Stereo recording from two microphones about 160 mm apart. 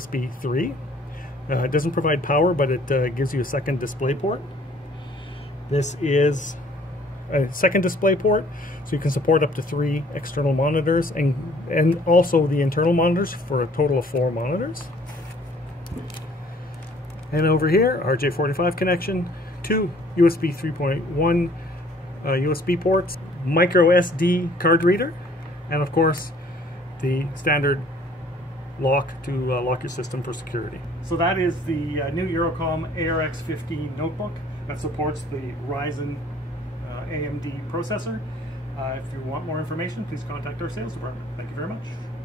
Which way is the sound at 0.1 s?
60° left (ahead or behind).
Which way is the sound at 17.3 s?
70° left (ahead or behind).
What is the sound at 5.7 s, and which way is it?
Speech, 45° left (ahead or behind).